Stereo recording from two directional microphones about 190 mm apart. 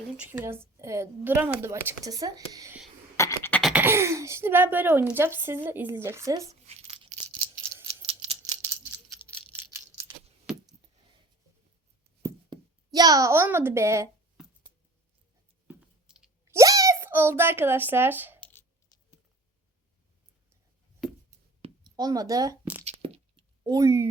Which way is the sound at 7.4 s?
25° right (ahead or behind).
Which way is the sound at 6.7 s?
35° right (ahead or behind).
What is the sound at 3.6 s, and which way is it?
Speech, 5° right (ahead or behind).